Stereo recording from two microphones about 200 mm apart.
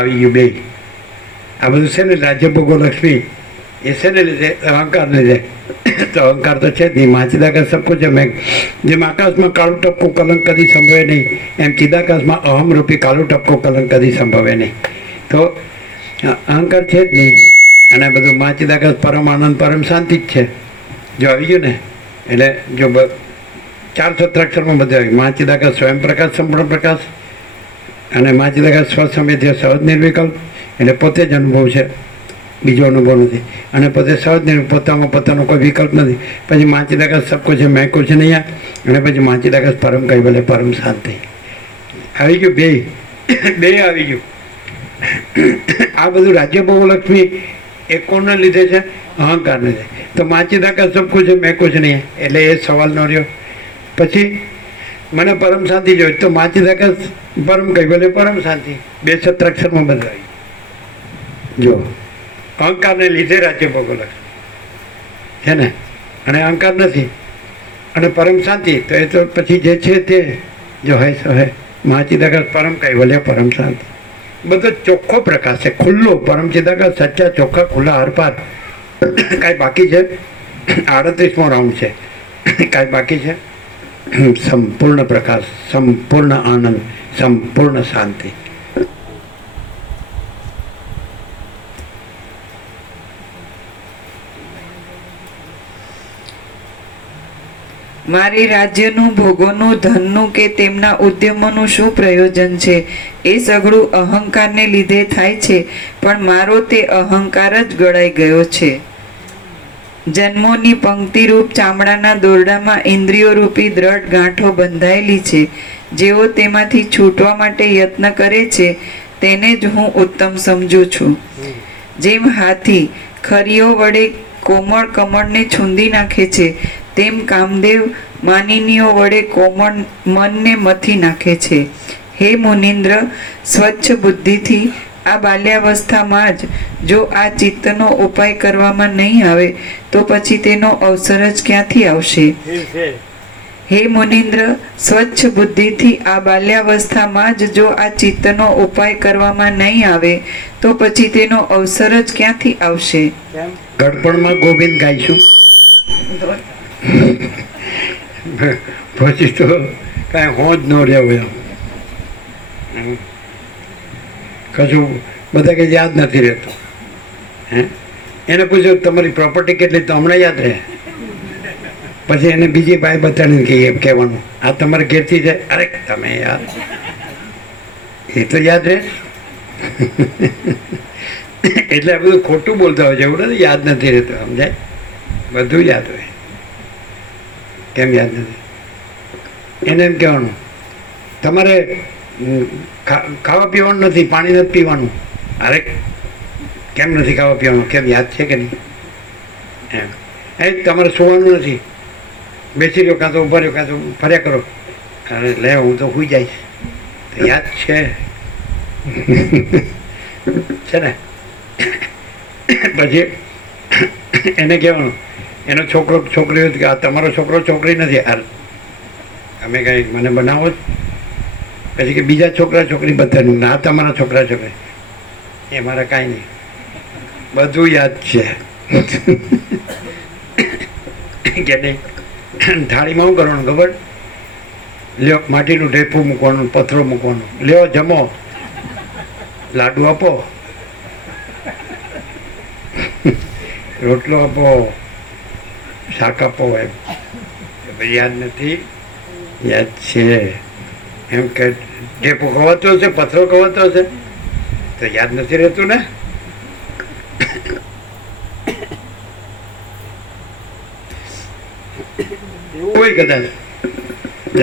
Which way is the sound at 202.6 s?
55° left (ahead or behind).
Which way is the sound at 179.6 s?
55° left (ahead or behind).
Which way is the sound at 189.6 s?
55° left (ahead or behind).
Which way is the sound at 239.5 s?
55° left (ahead or behind).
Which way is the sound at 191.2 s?
60° left (ahead or behind).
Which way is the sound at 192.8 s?
60° left (ahead or behind).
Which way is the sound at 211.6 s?
55° left (ahead or behind).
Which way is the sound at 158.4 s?
60° left (ahead or behind).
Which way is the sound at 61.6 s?
60° left (ahead or behind).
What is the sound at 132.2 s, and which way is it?
Speech, 55° left (ahead or behind).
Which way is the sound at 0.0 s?
55° left (ahead or behind).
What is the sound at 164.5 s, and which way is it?
A man's voice, 55° left (ahead or behind).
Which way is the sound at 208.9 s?
55° left (ahead or behind).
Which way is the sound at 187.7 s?
60° left (ahead or behind).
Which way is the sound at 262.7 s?
60° left (ahead or behind).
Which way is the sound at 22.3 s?
55° left (ahead or behind).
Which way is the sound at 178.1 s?
60° left (ahead or behind).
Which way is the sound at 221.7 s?
60° left (ahead or behind).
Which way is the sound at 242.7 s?
55° left (ahead or behind).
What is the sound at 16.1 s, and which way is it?
A man's voice, 55° left (ahead or behind).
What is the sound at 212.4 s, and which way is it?
A man's voice, 55° left (ahead or behind).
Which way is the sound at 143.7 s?
55° left (ahead or behind).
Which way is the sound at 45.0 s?
55° left (ahead or behind).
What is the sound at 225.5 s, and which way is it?
A man's voice, 60° left (ahead or behind).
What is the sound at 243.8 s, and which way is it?
A man's voice, 55° left (ahead or behind).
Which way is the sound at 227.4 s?
55° left (ahead or behind).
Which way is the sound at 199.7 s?
60° left (ahead or behind).